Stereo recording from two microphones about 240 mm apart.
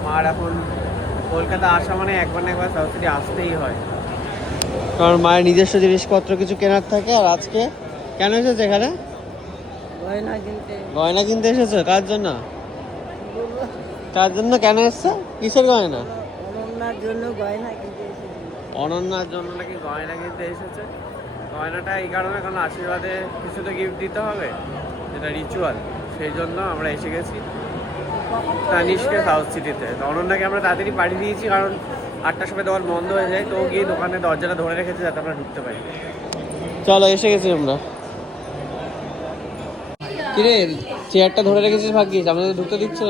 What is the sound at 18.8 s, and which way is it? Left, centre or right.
Speech, centre.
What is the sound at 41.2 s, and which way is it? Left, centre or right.
Speech, centre.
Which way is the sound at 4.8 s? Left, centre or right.
Centre.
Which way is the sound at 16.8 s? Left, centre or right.
Centre.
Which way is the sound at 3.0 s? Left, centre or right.
Left.